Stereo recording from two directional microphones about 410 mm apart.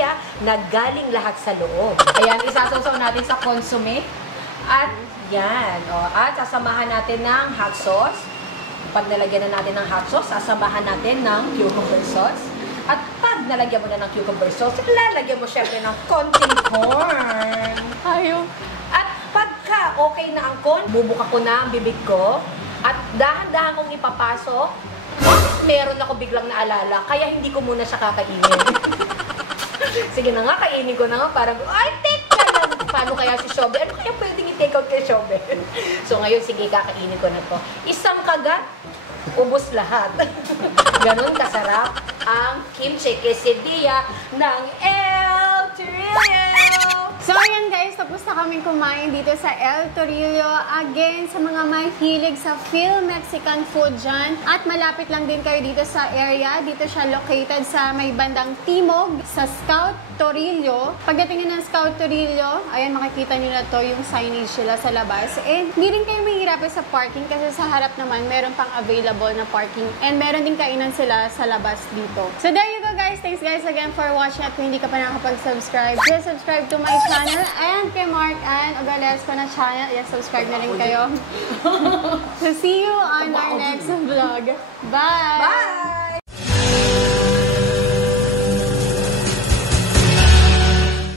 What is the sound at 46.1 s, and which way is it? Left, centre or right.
Music, centre.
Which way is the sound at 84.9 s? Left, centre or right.
Right.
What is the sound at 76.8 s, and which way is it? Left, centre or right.
A woman's voice, centre.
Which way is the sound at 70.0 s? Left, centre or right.
Right.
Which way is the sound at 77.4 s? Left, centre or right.
Right.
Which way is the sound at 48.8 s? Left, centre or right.
Right.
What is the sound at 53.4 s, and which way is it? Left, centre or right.
A woman's voice, right.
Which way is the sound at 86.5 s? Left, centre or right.
Centre.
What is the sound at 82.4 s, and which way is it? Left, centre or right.
A woman's voice, right.